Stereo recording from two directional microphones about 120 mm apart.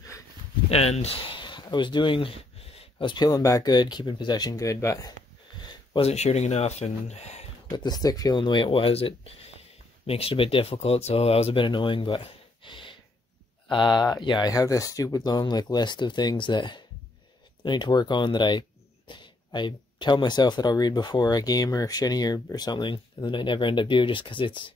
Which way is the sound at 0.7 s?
55° left (ahead or behind).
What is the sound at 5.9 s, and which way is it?
Speech, 60° left (ahead or behind).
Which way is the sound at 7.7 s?
35° left (ahead or behind).